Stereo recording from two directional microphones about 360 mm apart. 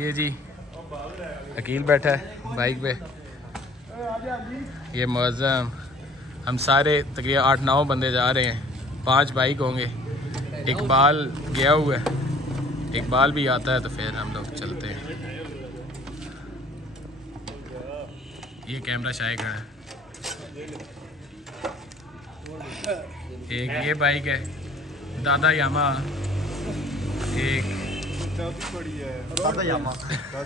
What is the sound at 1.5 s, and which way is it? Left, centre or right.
Speech, centre.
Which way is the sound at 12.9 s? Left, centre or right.
Centre.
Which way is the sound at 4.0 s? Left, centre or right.
Centre.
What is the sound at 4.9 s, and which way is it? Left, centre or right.
Speech, centre.